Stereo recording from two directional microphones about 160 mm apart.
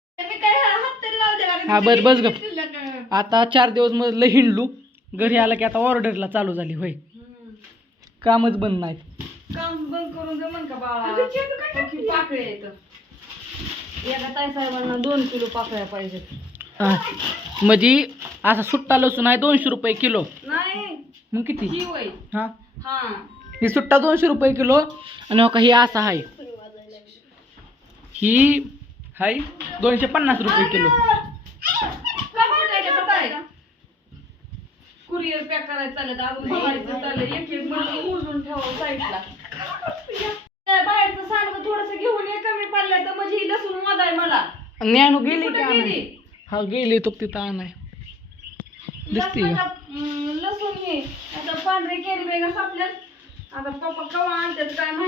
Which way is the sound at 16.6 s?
15° right (ahead or behind).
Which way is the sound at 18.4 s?
10° right (ahead or behind).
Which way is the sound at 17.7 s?
5° right (ahead or behind).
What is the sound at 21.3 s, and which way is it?
Speech, 15° right (ahead or behind).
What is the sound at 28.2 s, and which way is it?
Speech, 10° right (ahead or behind).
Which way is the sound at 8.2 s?
30° right (ahead or behind).